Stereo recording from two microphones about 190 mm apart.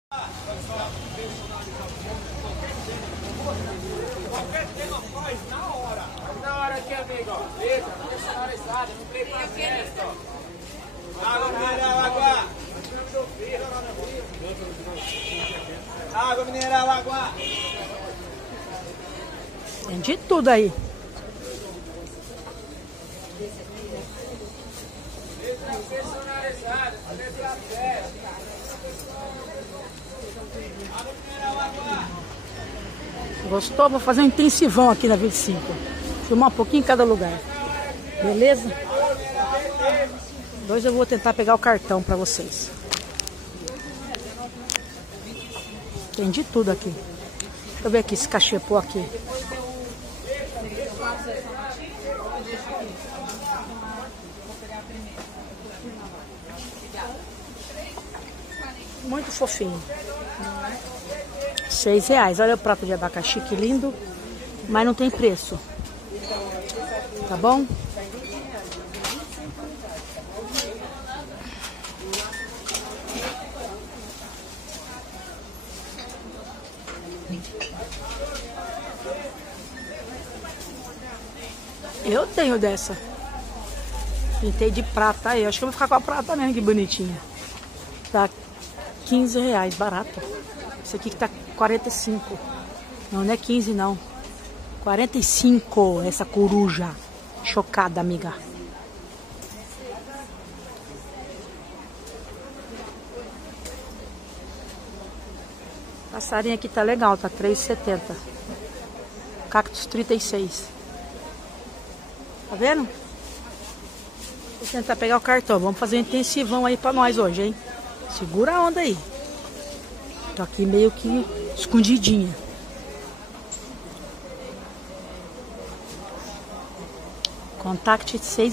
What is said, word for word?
Qualquer tema faz na hora. Faz na hora aqui, amigo. Letra, não personalizada, não prepara festa. Água mineral, água. Água mineral, água. Tem de tudo aí. Letra personalizada, não prepara festa. Água mineral, água. Gostou? Vou fazer um intensivão aqui na vinte e cinco. Filmar um pouquinho em cada lugar. Beleza? Hoje eu vou tentar pegar o cartão pra vocês. Tem de tudo aqui. Deixa eu ver aqui esse cachepô aqui. Muito fofinho. Seis reais. Olha o prato de abacaxi, que lindo. Mas não tem preço. Tá bom? Eu tenho dessa. Pintei de prata aí. Acho que eu vou ficar com a prata mesmo, que bonitinha. Tá quinze reais, barato. Esse aqui que tá quarenta e cinco. Não, não é quinze não. quarenta e cinco essa coruja. Chocada, amiga. Passarinho aqui tá legal, tá três e setenta. Cactus trinta e seis. Tá vendo? Vou tentar pegar o cartão. Vamos fazer um intensivão aí pra nós hoje, hein? Segura a onda aí. Tô aqui meio que escondidinha. Contact seis.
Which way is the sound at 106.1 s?
10° right (ahead or behind).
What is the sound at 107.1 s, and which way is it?
Speech, 5° right (ahead or behind).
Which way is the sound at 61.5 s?
15° left (ahead or behind).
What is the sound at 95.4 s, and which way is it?
Speech, 20° left (ahead or behind).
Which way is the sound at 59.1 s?
5° left (ahead or behind).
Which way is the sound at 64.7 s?
5° left (ahead or behind).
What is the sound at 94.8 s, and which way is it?
A woman's voice, 30° left (ahead or behind).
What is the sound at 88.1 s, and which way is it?
Speech, 20° left (ahead or behind).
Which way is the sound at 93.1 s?
10° left (ahead or behind).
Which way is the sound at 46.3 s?
15° left (ahead or behind).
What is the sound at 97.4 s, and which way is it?
Speech, 5° right (ahead or behind).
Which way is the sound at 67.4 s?
20° left (ahead or behind).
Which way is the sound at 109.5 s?
Centre (ahead or behind).